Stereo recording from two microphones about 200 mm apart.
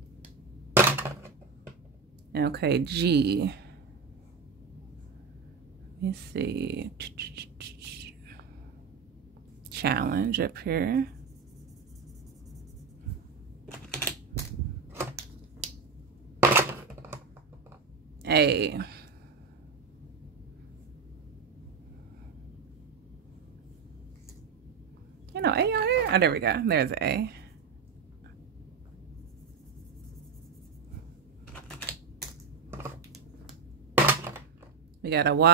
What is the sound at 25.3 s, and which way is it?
Speech, 55° right (ahead or behind).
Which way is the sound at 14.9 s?
15° right (ahead or behind).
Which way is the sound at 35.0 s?
55° right (ahead or behind).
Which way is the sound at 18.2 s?
55° right (ahead or behind).